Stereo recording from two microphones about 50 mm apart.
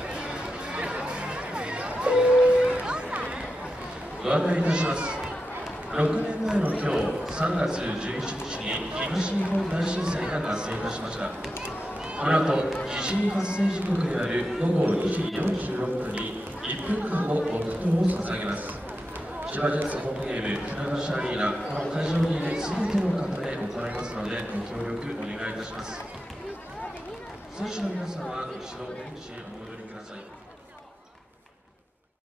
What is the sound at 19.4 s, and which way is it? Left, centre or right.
A man's voice, right.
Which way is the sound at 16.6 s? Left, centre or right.
Right.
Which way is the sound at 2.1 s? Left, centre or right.
Right.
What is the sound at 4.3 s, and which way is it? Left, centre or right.
A man's voice, right.